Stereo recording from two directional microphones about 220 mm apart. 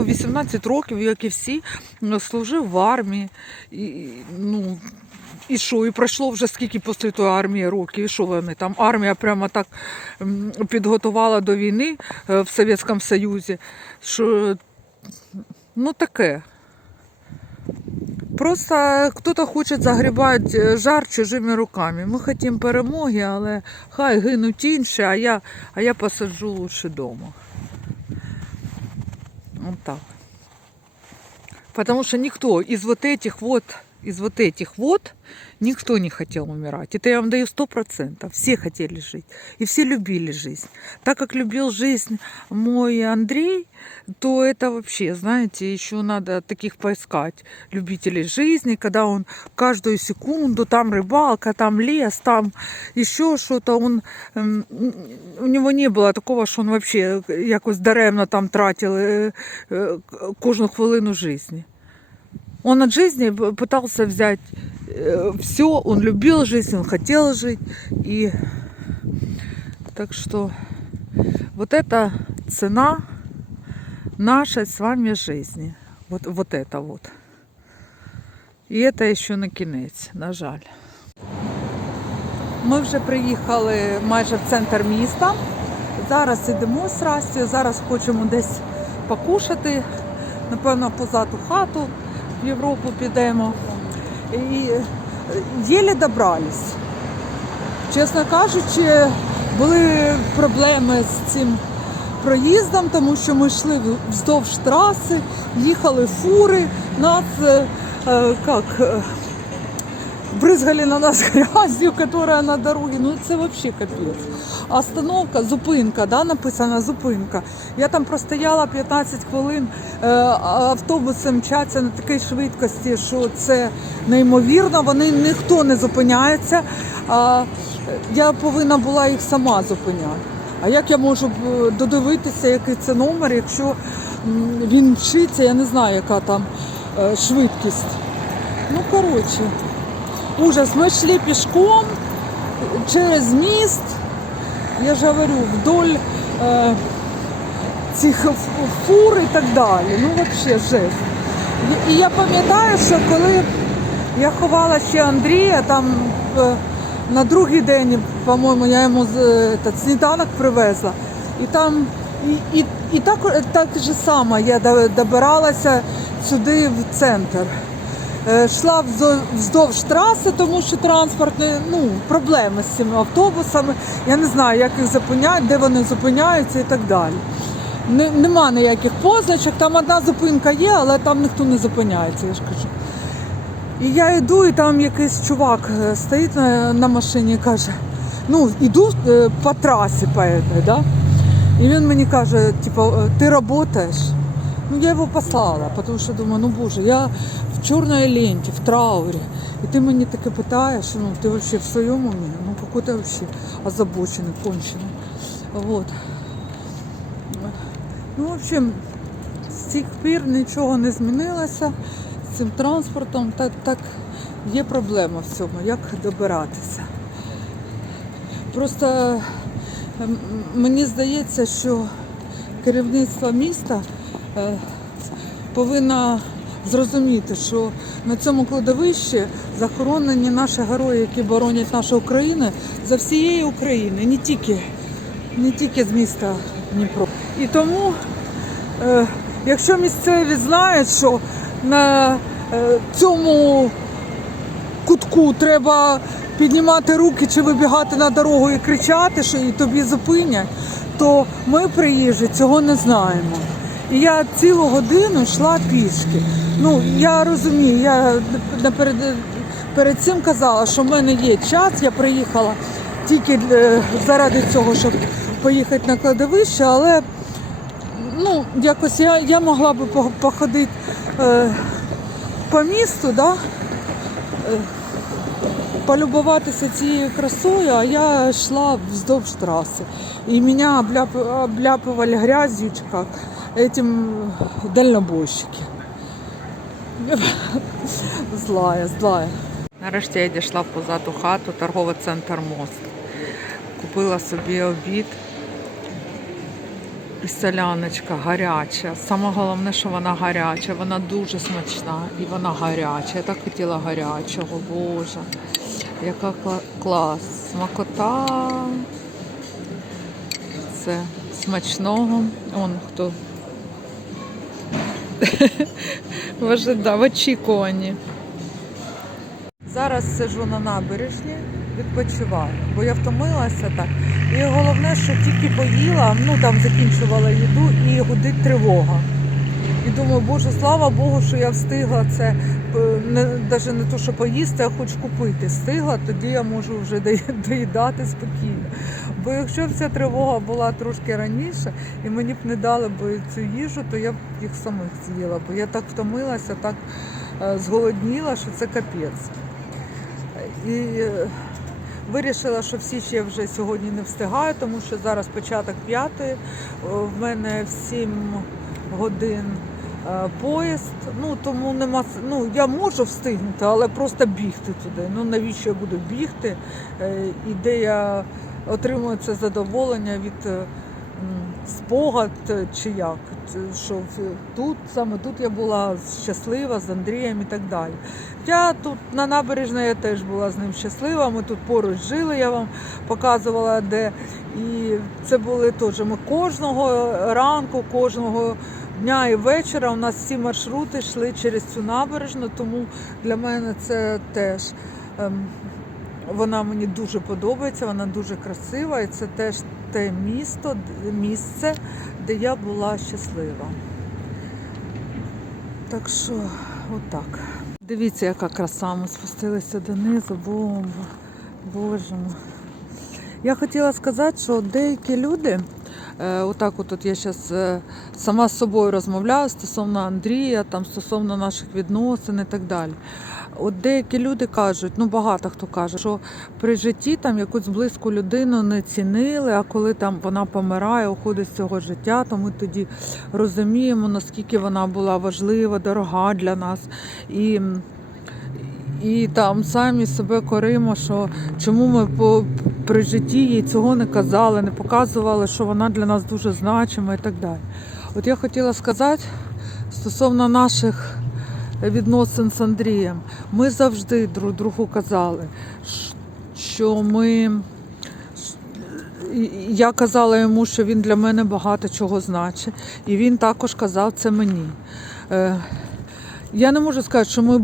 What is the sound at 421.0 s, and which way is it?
Speech, 5° right (ahead or behind).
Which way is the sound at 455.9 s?
5° right (ahead or behind).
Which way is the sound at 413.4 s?
10° right (ahead or behind).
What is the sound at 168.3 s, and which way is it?
Speech, 15° left (ahead or behind).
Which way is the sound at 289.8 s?
5° left (ahead or behind).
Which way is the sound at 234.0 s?
30° left (ahead or behind).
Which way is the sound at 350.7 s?
10° left (ahead or behind).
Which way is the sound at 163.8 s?
20° left (ahead or behind).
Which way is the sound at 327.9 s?
10° left (ahead or behind).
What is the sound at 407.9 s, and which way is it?
Speech, 5° right (ahead or behind).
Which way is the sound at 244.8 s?
15° left (ahead or behind).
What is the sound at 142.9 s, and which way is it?
Speech, 20° left (ahead or behind).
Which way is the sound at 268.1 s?
20° left (ahead or behind).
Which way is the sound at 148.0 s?
15° left (ahead or behind).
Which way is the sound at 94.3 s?
10° left (ahead or behind).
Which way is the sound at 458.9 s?
5° right (ahead or behind).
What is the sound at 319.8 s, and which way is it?
Speech, 5° left (ahead or behind).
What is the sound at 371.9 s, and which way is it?
Speech, 10° left (ahead or behind).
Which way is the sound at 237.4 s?
5° left (ahead or behind).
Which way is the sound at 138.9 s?
20° left (ahead or behind).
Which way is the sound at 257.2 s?
15° left (ahead or behind).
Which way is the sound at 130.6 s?
20° left (ahead or behind).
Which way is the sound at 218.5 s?
25° left (ahead or behind).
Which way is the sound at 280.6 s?
15° left (ahead or behind).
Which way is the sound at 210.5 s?
10° left (ahead or behind).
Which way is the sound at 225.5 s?
25° left (ahead or behind).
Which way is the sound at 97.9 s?
15° left (ahead or behind).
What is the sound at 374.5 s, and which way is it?
Speech, 15° left (ahead or behind).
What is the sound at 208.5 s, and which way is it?
Speech, 10° left (ahead or behind).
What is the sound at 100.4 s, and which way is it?
Speech, 20° left (ahead or behind).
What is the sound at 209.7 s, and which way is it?
A woman's voice, 10° left (ahead or behind).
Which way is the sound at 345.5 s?
10° left (ahead or behind).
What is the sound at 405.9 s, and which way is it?
Speech, 15° left (ahead or behind).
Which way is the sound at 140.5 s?
20° left (ahead or behind).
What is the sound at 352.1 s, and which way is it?
Speech, 10° left (ahead or behind).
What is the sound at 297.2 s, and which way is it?
Speech, 10° left (ahead or behind).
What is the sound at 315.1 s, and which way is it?
Speech, centre (ahead or behind).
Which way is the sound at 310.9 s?
Centre (ahead or behind).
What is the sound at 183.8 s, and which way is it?
Speech, 15° left (ahead or behind).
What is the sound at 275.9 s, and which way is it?
Speech, 20° left (ahead or behind).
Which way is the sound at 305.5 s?
Centre (ahead or behind).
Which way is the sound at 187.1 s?
15° left (ahead or behind).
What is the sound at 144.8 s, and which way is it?
Speech, 20° left (ahead or behind).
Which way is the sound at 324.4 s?
10° right (ahead or behind).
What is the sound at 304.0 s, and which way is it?
Speech, centre (ahead or behind).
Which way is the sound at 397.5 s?
10° left (ahead or behind).